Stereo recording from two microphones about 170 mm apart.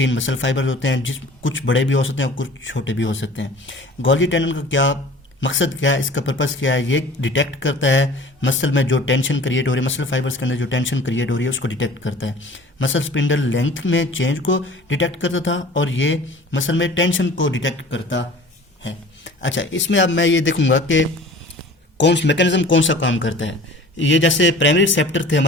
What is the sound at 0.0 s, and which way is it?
Speech, 90° left.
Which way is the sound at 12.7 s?
90° left.